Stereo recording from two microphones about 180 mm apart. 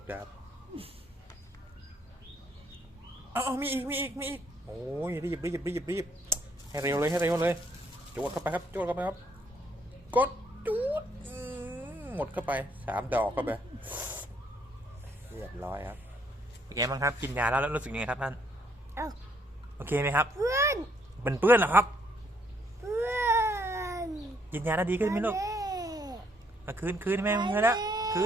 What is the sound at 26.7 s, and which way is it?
A man's voice, 10° right (ahead or behind).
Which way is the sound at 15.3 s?
10° right (ahead or behind).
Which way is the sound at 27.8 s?
20° right (ahead or behind).